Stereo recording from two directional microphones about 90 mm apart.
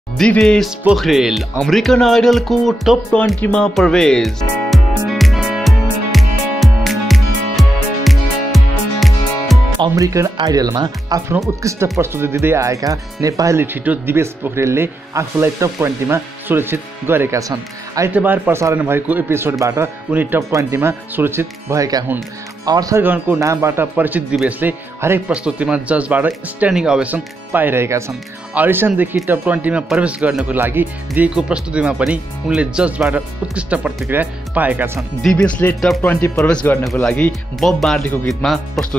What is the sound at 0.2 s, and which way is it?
Speech, 10° left (ahead or behind).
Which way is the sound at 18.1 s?
20° right (ahead or behind).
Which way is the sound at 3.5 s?
5° left (ahead or behind).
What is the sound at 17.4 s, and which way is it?
Speech, 40° right (ahead or behind).